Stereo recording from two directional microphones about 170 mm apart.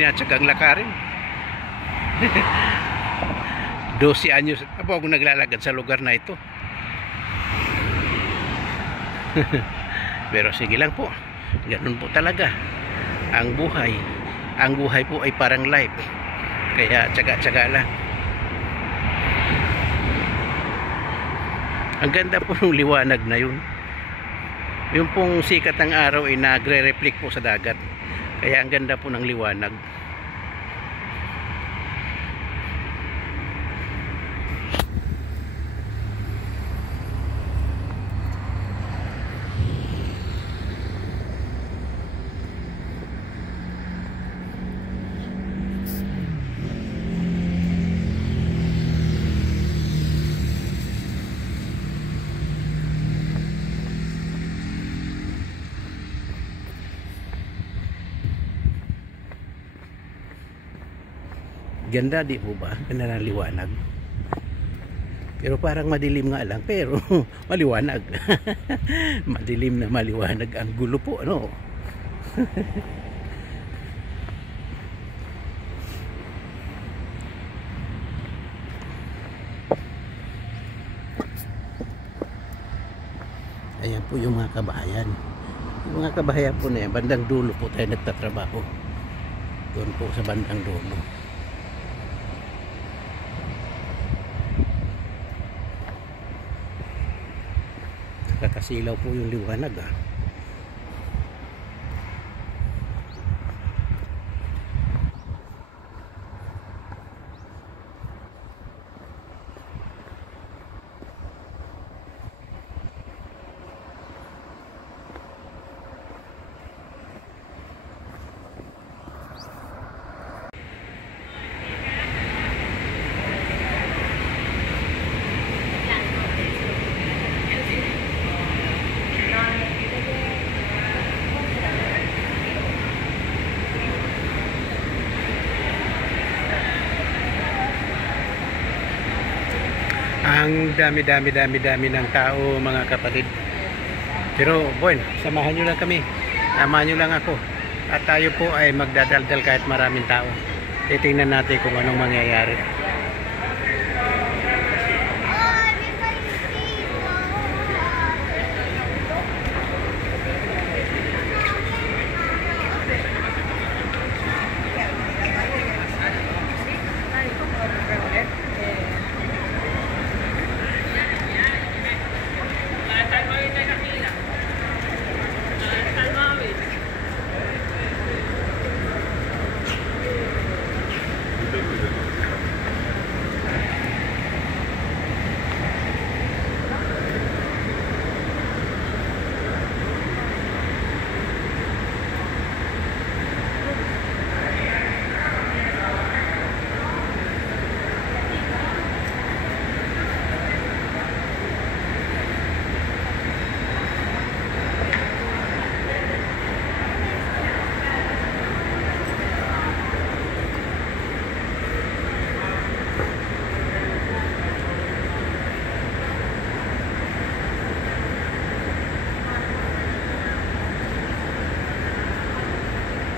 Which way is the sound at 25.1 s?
5° left (ahead or behind).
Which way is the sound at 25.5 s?
15° right (ahead or behind).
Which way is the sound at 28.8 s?
25° left (ahead or behind).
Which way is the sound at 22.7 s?
15° right (ahead or behind).